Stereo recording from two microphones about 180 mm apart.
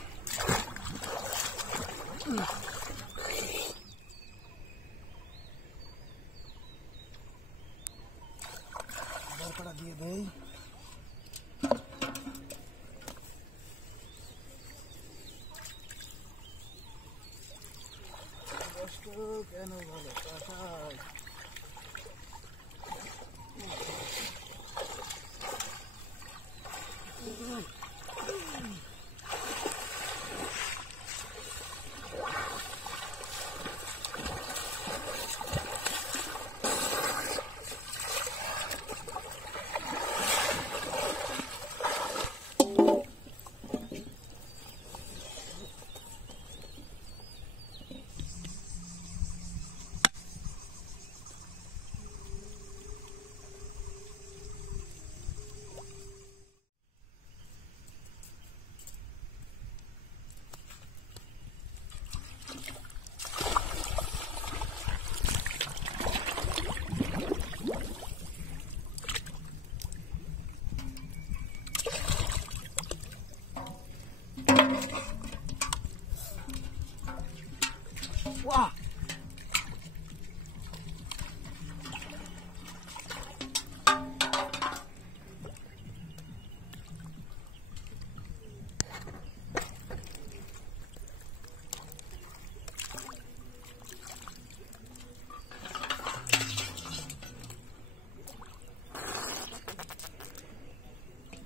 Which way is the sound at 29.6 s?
5° left (ahead or behind).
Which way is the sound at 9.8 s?
35° left (ahead or behind).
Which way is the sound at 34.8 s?
10° left (ahead or behind).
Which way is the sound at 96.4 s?
Centre (ahead or behind).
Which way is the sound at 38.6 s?
20° left (ahead or behind).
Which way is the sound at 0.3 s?
10° left (ahead or behind).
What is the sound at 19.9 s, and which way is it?
Speech, 15° left (ahead or behind).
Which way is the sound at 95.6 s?
25° left (ahead or behind).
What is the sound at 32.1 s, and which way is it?
Toilet flush, 5° left (ahead or behind).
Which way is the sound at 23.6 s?
40° left (ahead or behind).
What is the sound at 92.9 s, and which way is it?
Boat, 10° left (ahead or behind).